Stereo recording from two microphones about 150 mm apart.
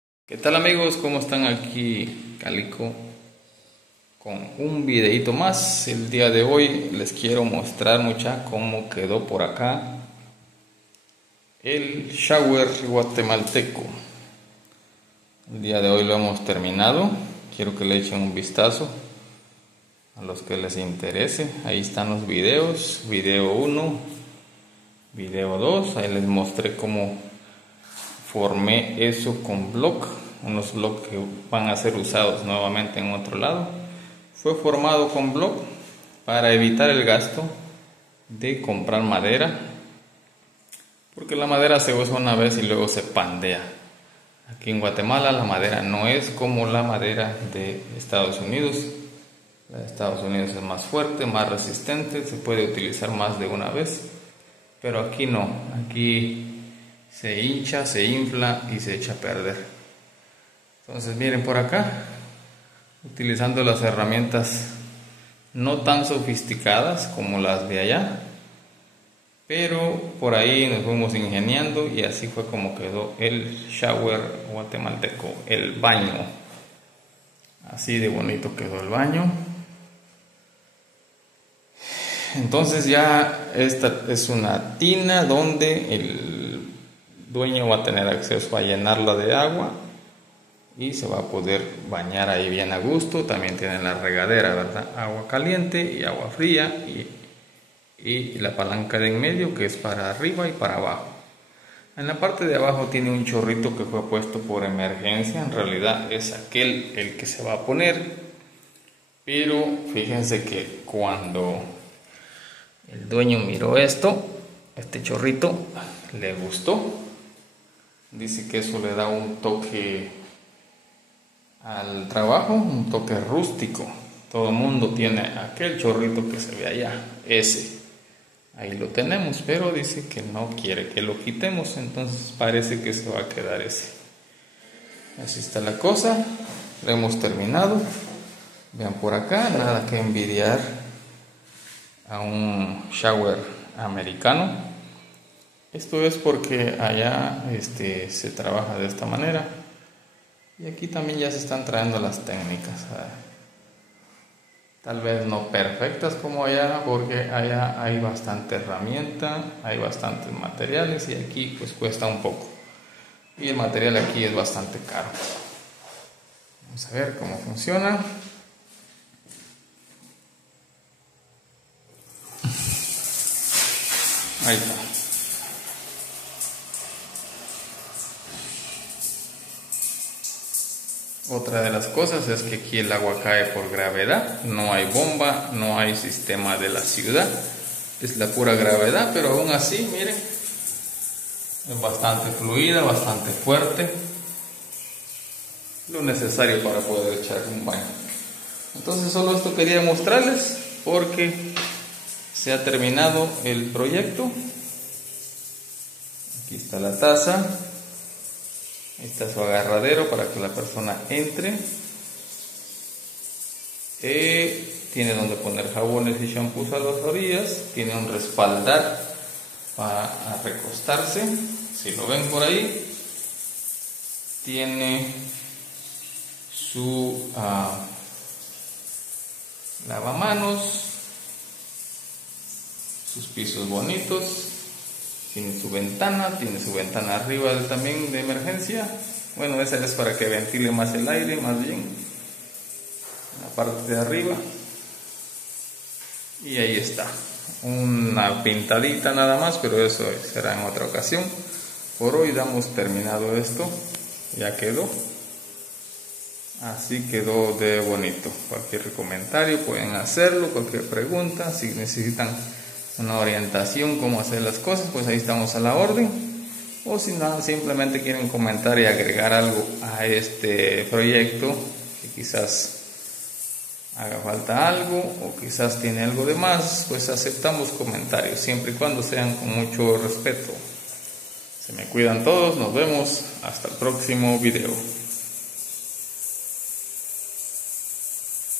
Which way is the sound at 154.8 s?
20° left (ahead or behind).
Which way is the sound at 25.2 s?
10° left (ahead or behind).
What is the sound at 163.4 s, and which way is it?
A man's voice, 20° left (ahead or behind).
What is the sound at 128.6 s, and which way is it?
Speech, 15° left (ahead or behind).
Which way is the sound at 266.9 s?
15° left (ahead or behind).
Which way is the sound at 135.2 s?
15° left (ahead or behind).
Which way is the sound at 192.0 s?
Centre (ahead or behind).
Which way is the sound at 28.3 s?
10° left (ahead or behind).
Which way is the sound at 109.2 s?
10° left (ahead or behind).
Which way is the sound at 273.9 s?
15° left (ahead or behind).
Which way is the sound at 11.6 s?
20° left (ahead or behind).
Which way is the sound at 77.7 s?
15° left (ahead or behind).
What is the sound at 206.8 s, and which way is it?
Speech, 15° left (ahead or behind).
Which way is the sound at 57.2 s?
20° left (ahead or behind).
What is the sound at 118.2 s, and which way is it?
Speech, 10° left (ahead or behind).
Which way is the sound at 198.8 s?
20° left (ahead or behind).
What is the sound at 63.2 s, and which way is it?
A man's voice, 15° left (ahead or behind).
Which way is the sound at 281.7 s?
15° left (ahead or behind).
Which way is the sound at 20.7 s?
15° left (ahead or behind).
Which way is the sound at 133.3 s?
15° left (ahead or behind).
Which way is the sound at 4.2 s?
20° left (ahead or behind).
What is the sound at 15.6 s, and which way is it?
Speech, 25° left (ahead or behind).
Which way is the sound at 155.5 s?
20° left (ahead or behind).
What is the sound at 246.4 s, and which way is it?
Speech, 15° left (ahead or behind).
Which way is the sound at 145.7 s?
15° left (ahead or behind).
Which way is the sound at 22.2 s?
25° left (ahead or behind).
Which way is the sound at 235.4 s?
15° left (ahead or behind).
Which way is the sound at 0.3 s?
10° left (ahead or behind).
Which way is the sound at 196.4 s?
15° left (ahead or behind).